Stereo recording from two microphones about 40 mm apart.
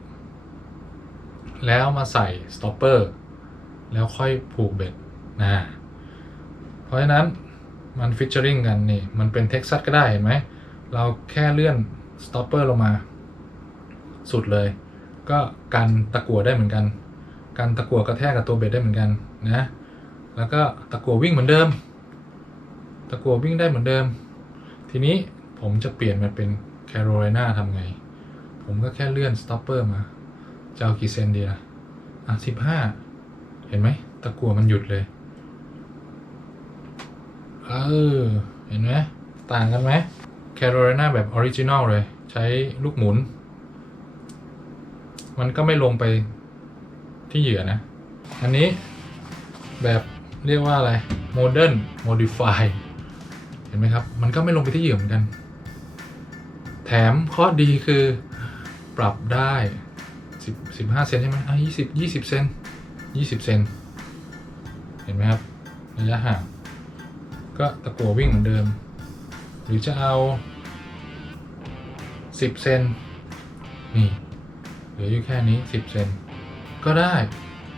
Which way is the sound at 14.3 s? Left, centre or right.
Left.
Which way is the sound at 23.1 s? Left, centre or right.
Left.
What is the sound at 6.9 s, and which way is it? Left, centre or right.
Speech, left.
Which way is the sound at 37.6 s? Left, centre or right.
Left.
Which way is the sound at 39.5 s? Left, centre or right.
Left.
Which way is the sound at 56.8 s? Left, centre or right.
Left.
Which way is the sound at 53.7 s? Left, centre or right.
Left.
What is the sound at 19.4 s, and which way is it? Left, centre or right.
Speech, left.